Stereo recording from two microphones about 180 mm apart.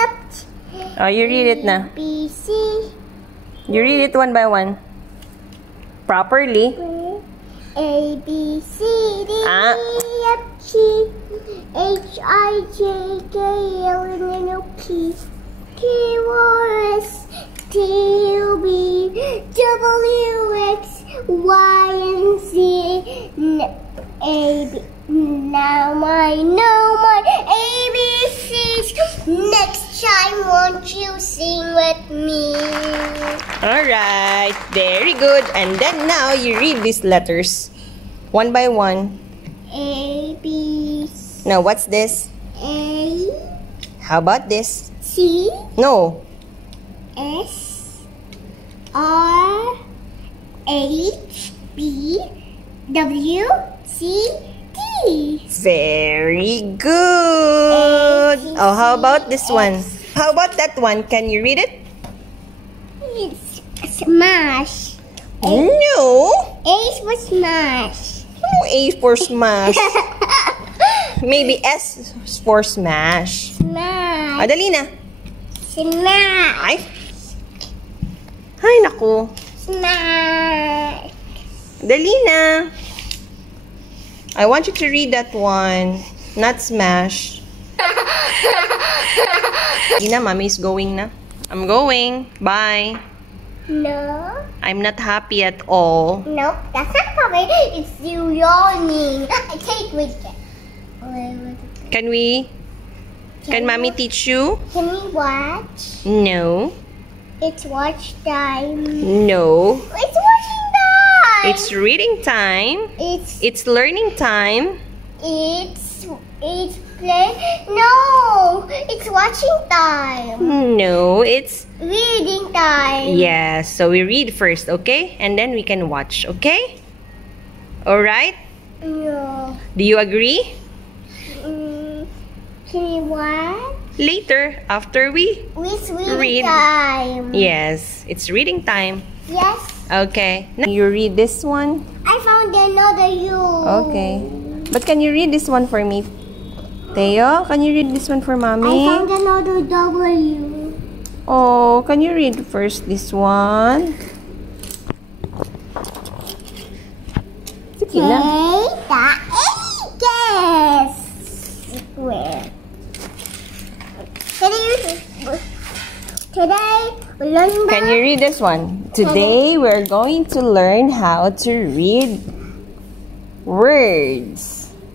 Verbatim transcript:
Oh, you read it na. B, C. You read it one by one. Properly. A, B, C, D, ah. E, F, G, H, I, J, K, L, M, N, O, P, Q, R, S, T, U, V, W, X, Y, and Z. A, B. Now I know my A B Cs. Next time, won't you sing with me? Alright, very good. And then now you read these letters one by one. A, B, C. Now what's this? A. How about this? C. No. S. R. H. B. W. C. D. Very good. A, oh, how about this one? How about that one? Can you read it? Yes. Smash. No. A for smash. Oh, A for smash. Maybe S for smash. Smash. O, dali na. Smash. Ay. Ay, naku. Smash. Dali na. I want you to read that one, not smash. Ina, Mommy's going na. I'm going. Bye. No. I'm not happy at all. No, that's not happy. It's you yawning. I take with it. Can we? Can, can Mommy teach you? Can we watch? No. It's watch time. No. It's watching time. It's reading time. It's it's learning time. It's it's play. No, it's watching time. No, it's reading time. Yes, so we read first, okay? And then we can watch, okay? All right? No. Do you agree? Mm, can we watch? Later, after we it's reading read. Time. Yes, it's reading time. Yes. Okay. Now you read this one. I found another U. Okay. But can you read this one for me? Theo, can you read this one for Mommy? I found another W. Oh, can you read first this one? Sige na. Yes. Where? Today, today we're learning. Can you read this one? Today we're going to learn how to read words.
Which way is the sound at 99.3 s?
Centre (ahead or behind).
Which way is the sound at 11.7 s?
5° left (ahead or behind).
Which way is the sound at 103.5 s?
5° left (ahead or behind).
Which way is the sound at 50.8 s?
25° left (ahead or behind).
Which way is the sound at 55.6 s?
15° right (ahead or behind).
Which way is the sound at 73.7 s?
5° right (ahead or behind).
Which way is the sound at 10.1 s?
5° left (ahead or behind).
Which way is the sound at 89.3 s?
5° left (ahead or behind).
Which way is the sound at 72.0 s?
30° left (ahead or behind).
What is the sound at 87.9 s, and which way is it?
Laughter, 5° left (ahead or behind).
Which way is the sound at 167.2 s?
10° left (ahead or behind).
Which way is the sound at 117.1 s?
5° left (ahead or behind).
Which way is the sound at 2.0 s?
Centre (ahead or behind).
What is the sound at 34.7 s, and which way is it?
Speech, 15° right (ahead or behind).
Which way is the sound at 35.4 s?
Centre (ahead or behind).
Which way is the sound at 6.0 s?
15° right (ahead or behind).